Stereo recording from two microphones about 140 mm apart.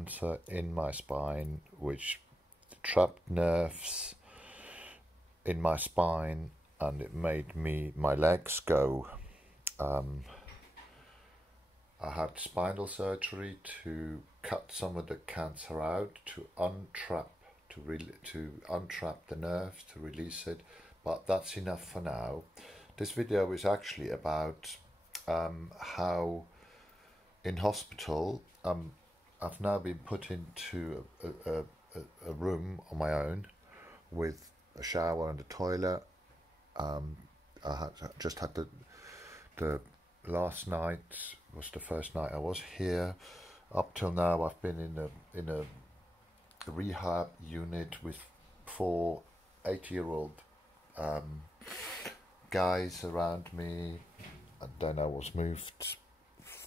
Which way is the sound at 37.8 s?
30° right (ahead or behind).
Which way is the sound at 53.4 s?
20° left (ahead or behind).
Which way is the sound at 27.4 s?
Centre (ahead or behind).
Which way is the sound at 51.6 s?
Centre (ahead or behind).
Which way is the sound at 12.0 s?
5° right (ahead or behind).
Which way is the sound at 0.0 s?
10° right (ahead or behind).